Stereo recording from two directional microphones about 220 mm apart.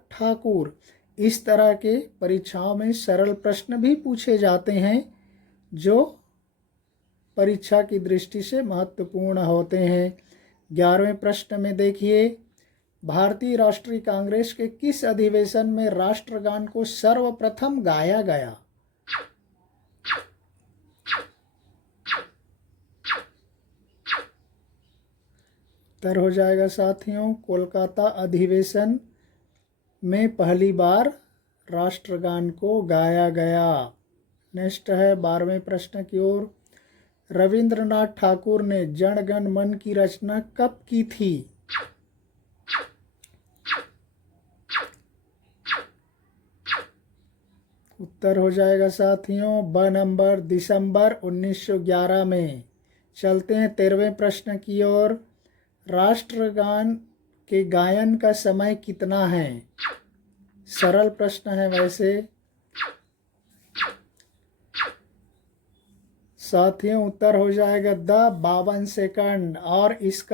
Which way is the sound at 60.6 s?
55° left (ahead or behind).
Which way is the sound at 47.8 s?
50° left (ahead or behind).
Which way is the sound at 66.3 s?
50° left (ahead or behind).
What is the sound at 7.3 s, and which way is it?
Speech, 55° left (ahead or behind).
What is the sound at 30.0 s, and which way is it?
Speech, 50° left (ahead or behind).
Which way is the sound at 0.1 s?
55° left (ahead or behind).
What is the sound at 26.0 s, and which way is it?
Speech, 55° left (ahead or behind).